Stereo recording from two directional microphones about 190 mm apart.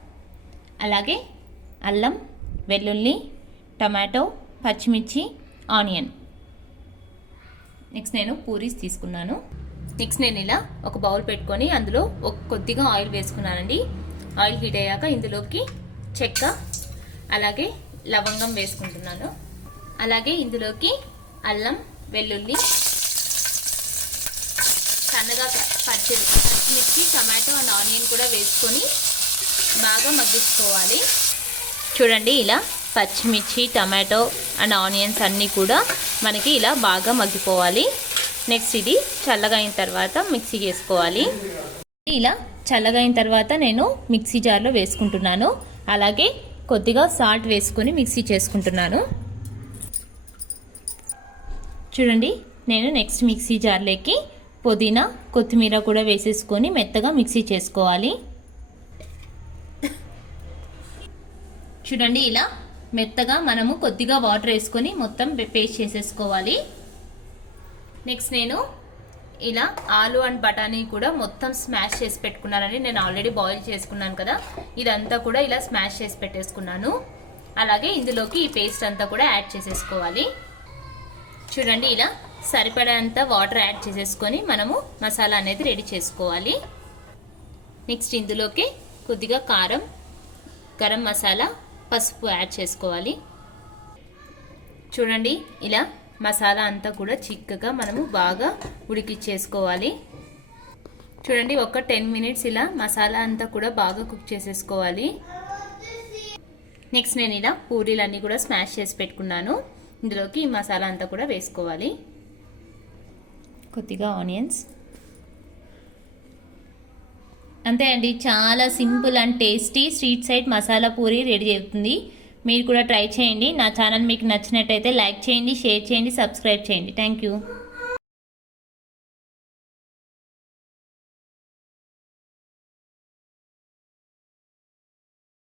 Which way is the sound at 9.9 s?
55° left (ahead or behind).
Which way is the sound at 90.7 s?
50° left (ahead or behind).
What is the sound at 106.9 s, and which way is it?
A woman's voice, 55° left (ahead or behind).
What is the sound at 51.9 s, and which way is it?
A woman's voice, 35° right (ahead or behind).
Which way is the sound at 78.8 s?
55° left (ahead or behind).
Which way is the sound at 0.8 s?
35° right (ahead or behind).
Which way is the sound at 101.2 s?
55° left (ahead or behind).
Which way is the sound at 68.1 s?
50° left (ahead or behind).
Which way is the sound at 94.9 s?
60° left (ahead or behind).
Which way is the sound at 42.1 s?
40° right (ahead or behind).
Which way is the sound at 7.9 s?
40° right (ahead or behind).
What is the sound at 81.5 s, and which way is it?
A woman's voice, 55° left (ahead or behind).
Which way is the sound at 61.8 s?
45° left (ahead or behind).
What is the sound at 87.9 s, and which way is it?
A woman's voice, 50° left (ahead or behind).